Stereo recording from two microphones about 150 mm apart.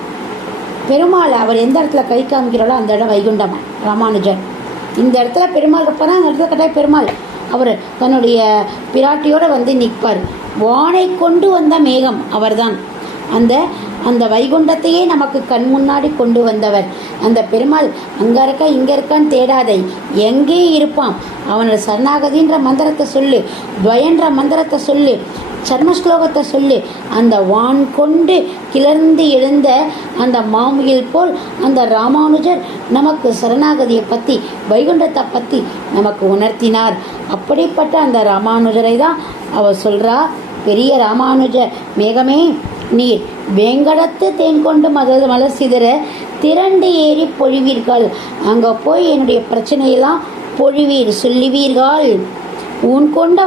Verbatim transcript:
பெருமாள் அவர் எந்த இடத்துல கை காமிக்கிறாரோ அந்த இடம் வைகுண்டம் ராமானுஜர். இந்த இடத்துல பெருமாள் இருப்பார், அந்த இடத்துல கட்டாய பெருமாள் அவர் தன்னுடைய பிராட்டியோடு வந்து நிற்பார். வானை கொண்டு வந்த மேகம் அவர்தான். அந்த அந்த வைகுண்டத்தையே நமக்கு கண் முன்னாடி கொண்டு வந்தவர் அந்த பெருமாள். அங்கே இருக்கா இங்கே இருக்கான்னு தேடாதை, எங்கே இருப்பான். அவனோட சரணாகதின்ற மந்திரத்தை சொல்லு, துவயன்ற மந்திரத்தை சொல்லு, சர்மஸ்லோகத்தை சொல்லு. அந்த வான் கொண்டு கிளர்ந்து எழுந்த அந்த மாமுகில் போல் அந்த ராமானுஜர் நமக்கு சரணாகதியை பற்றி வைகுண்டத்தை பற்றி நமக்கு உணர்த்தினார். அப்படிப்பட்ட அந்த ராமானுஜரை தான் அவர் சொல்கிறா, பெரிய ராமானுஜ மேகமே நீர் வேங்கடத்து தேன் கொண்டு மத மலர் சிதற திரண்டு ஏறி பொழிவீர்கள். அங்கே போய் என்னுடைய பிரச்சனையெல்லாம் பொழிவீர் சொல்லுவீர்கள். உன் கொண்ட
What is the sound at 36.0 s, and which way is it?
Speech, 40° right (ahead or behind).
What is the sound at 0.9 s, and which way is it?
A woman's voice, 40° right (ahead or behind).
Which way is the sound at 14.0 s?
40° right (ahead or behind).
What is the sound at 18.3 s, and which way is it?
A woman's voice, 40° right (ahead or behind).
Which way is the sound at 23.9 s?
35° right (ahead or behind).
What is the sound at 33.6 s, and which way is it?
A woman's voice, 40° right (ahead or behind).